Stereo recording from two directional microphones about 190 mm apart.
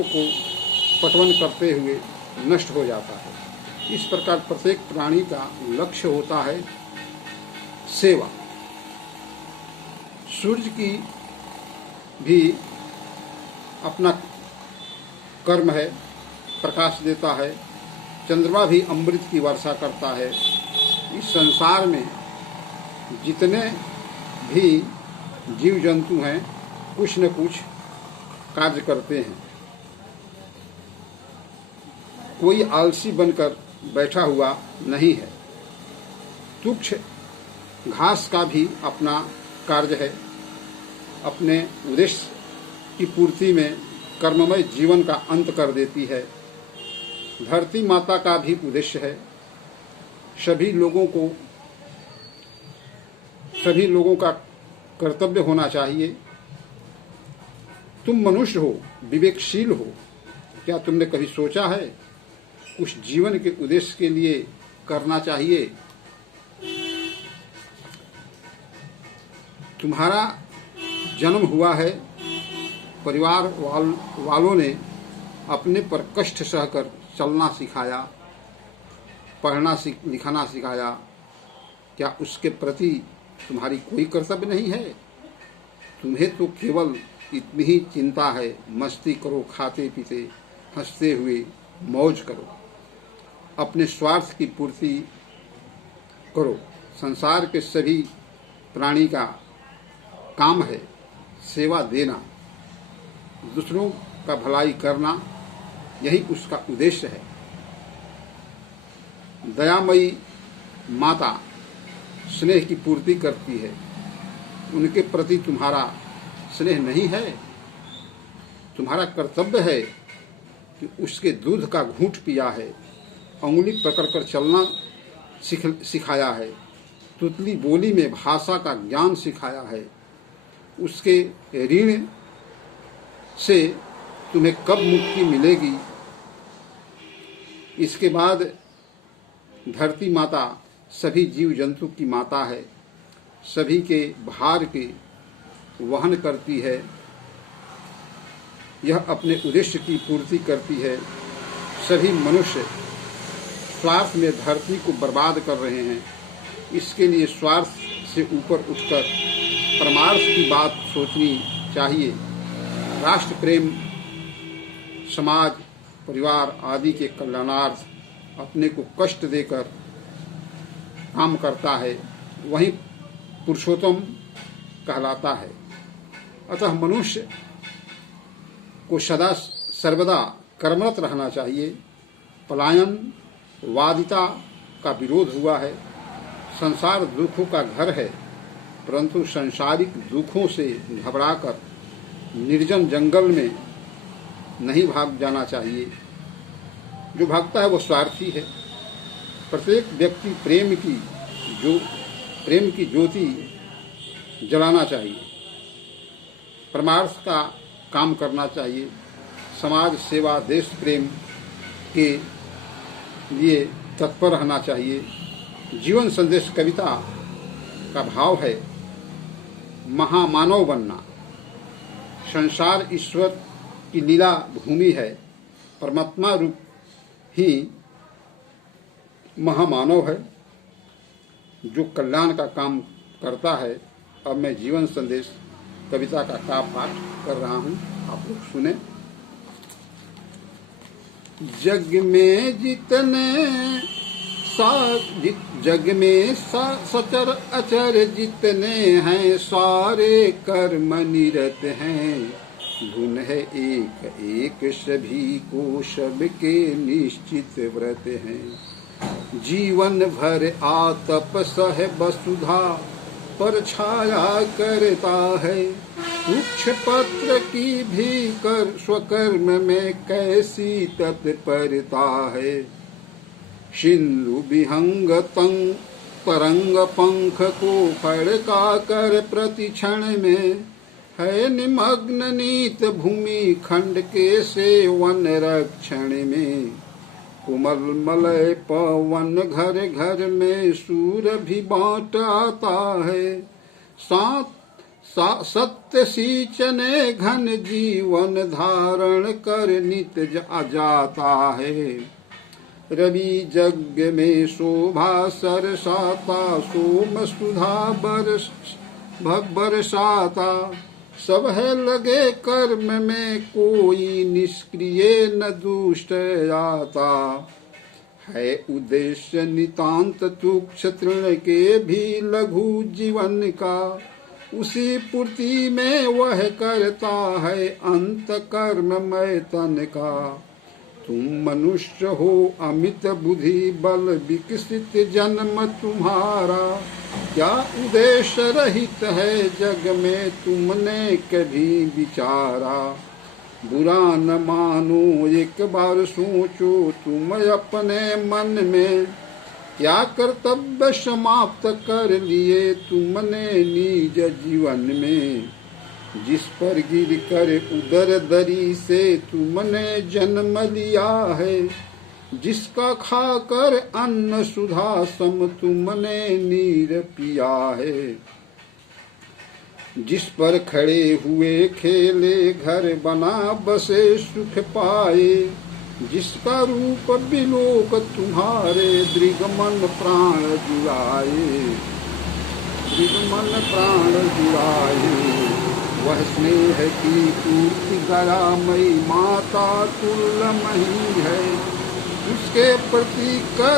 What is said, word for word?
को पटवन करते हुए नष्ट हो जाता है। इस प्रकार प्रत्येक प्राणी का लक्ष्य होता है सेवा। सूर्य की भी अपना कर्म है, प्रकाश देता है। चंद्रमा भी अमृत की वर्षा करता है। इस संसार में जितने भी जीव जंतु हैं कुछ न कुछ कार्य करते हैं। कोई आलसी बनकर बैठा हुआ नहीं है। तुच्छ घास का भी अपना कार्य है। अपने उद्देश्य की पूर्ति में कर्ममय जीवन का अंत कर देती है। धरती माता का भी उद्देश्य है सभी लोगों को सभी लोगों का कर्तव्य होना चाहिए। तुम मनुष्य हो, विवेकशील हो, क्या तुमने कभी सोचा है कुछ जीवन के उद्देश्य के लिए करना चाहिए? तुम्हारा जन्म हुआ है, परिवार वाल, वालों ने अपने पर कष्ट सहकर चलना सिखाया, पढ़ना लिखना सिखाया। क्या उसके प्रति तुम्हारी कोई कर्तव्य नहीं है? तुम्हें तो केवल इतनी ही चिंता है, मस्ती करो, खाते पीते हंसते हुए मौज करो, अपने स्वार्थ की पूर्ति करो। संसार के सभी प्राणी का काम है सेवा देना, दूसरों का भलाई करना, यही उसका उद्देश्य है। दयामयी माता स्नेह की पूर्ति करती है। उनके प्रति तुम्हारा स्नेह नहीं है? तुम्हारा कर्तव्य है कि उसके दूध का घूंट पिया है, अंगुली पकड़कर चलना सिख सिखाया है, तुतली बोली में भाषा का ज्ञान सिखाया है। उसके ऋण से तुम्हें कब मुक्ति मिलेगी? इसके बाद धरती माता सभी जीव जंतु की माता है, सभी के भार के वहन करती है। यह अपने उद्देश्य की पूर्ति करती है। सभी मनुष्य स्वार्थ में धरती को बर्बाद कर रहे हैं। इसके लिए स्वार्थ से ऊपर उठकर परमार्थ की बात सोचनी चाहिए। राष्ट्र प्रेम, समाज, परिवार आदि के कल्याणार्थ अपने को कष्ट देकर काम करता है, वही पुरुषोत्तम कहलाता है। अतः मनुष्य को सदा सर्वदा कर्मरत रहना चाहिए। पलायन वादिता का विरोध हुआ है। संसार दुखों का घर है, परंतु संसारिक दुखों से घबराकर निर्जन जंगल में नहीं भाग जाना चाहिए। जो भागता है वो स्वार्थी है। प्रत्येक व्यक्ति प्रेम की जो प्रेम की ज्योति जलाना चाहिए। परामर्श का काम करना चाहिए। समाज सेवा, देश प्रेम के लिए तत्पर रहना चाहिए। जीवन संदेश कविता का भाव है महामानव बनना। संसार ईश्वर की लीला भूमि है, परमात्मा रूप ही महामानव है जो कल्याण का काम करता है। अब मैं जीवन संदेश कविता का का पाठ कर रहा हूँ, आप लोग सुने। जग में जितने सा जग में सा सचर अचर जितने हैं, सारे कर्म निरत हैं। गुण है एक एक सभी को, सबके निश्चित व्रत हैं। जीवन भर आतप सह वसुधा पर छाया करता है। वृक्ष पत्र की भी कर स्वकर्म में कैसी तत्परता है। सिंधु विहंग तंग तरंग पंख को फड़का कर प्रति क्षण में है निमग्न नीत भूमि खंड के सेवन रक्षण में। कुमल मलय पवन घर घर में सूर भी बाँट आता है। सात सा, सत्य सींचने घन जीवन धारण कर नित जा जाता है। रवि यज्ञ में शोभा सरसाता, सोम सुधा बरस बरसाता। सब है लगे कर्म में, कोई निष्क्रिय न दुष्ट आता है। उद्देश्य नितांत तुक्ष तृण के भी लघु जीवन का, उसी पूर्ति में वह करता है अंत कर्ममय तन का। तुम मनुष्य हो अमित बुद्धि बल विकसित जन्म तुम्हारा, क्या उद्देश्य रहित है जग में तुमने कभी विचारा। बुरा न मानो एक बार सोचो तुम अपने मन में, क्या कर्तव्य समाप्त कर लिए तुमने निज जीवन में। जिस पर गिर कर उदर दरी से तुमने जन्म लिया है, जिसका खाकर अन्न सुधा सम तुमने नीर पिया है। जिस पर खड़े हुए खेले घर बना बसे सुख पाए, जिसका रूप बिलोक तुम्हारे दृगमन प्राण जुड़ाए, दृगमन प्राण जुड़ाए। वह स्नेह की पूर्ति दयामयी माता तुल्यमयी है, उसके प्रति कर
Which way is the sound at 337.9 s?
5° right (ahead or behind).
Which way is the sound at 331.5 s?
5° right (ahead or behind).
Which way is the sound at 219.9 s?
5° right (ahead or behind).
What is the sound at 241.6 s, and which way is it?
Speech, 10° right (ahead or behind).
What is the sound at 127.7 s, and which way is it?
Speech, 5° right (ahead or behind).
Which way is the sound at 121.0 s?
5° right (ahead or behind).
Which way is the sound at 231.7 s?
5° right (ahead or behind).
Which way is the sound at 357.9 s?
5° right (ahead or behind).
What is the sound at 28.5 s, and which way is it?
Speech, 5° right (ahead or behind).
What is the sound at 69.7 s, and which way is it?
A man's voice, 10° right (ahead or behind).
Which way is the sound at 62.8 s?
10° right (ahead or behind).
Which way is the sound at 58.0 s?
5° right (ahead or behind).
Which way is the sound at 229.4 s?
5° right (ahead or behind).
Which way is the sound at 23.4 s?
5° right (ahead or behind).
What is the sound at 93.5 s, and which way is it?
Speech, 10° right (ahead or behind).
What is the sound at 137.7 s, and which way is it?
Speech, 10° right (ahead or behind).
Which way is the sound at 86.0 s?
10° right (ahead or behind).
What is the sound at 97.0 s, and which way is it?
Speech, 10° right (ahead or behind).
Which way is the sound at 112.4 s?
10° right (ahead or behind).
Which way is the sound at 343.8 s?
10° right (ahead or behind).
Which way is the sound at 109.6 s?
10° right (ahead or behind).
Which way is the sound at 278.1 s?
10° right (ahead or behind).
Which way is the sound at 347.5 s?
5° right (ahead or behind).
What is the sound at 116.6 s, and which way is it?
Speech, 10° right (ahead or behind).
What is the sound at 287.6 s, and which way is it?
Speech, 10° right (ahead or behind).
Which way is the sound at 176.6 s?
10° right (ahead or behind).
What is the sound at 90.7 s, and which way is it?
A man's voice, 5° right (ahead or behind).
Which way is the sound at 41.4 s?
10° right (ahead or behind).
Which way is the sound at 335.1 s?
10° right (ahead or behind).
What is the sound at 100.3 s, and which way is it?
Speech, 5° right (ahead or behind).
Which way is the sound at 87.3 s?
5° right (ahead or behind).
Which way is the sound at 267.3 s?
10° right (ahead or behind).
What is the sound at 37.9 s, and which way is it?
A man's voice, 10° right (ahead or behind).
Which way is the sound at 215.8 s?
10° right (ahead or behind).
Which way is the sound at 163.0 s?
10° right (ahead or behind).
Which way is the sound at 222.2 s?
10° right (ahead or behind).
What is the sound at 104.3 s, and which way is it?
Speech, 10° right (ahead or behind).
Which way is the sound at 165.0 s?
5° right (ahead or behind).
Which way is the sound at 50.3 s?
10° right (ahead or behind).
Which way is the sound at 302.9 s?
5° right (ahead or behind).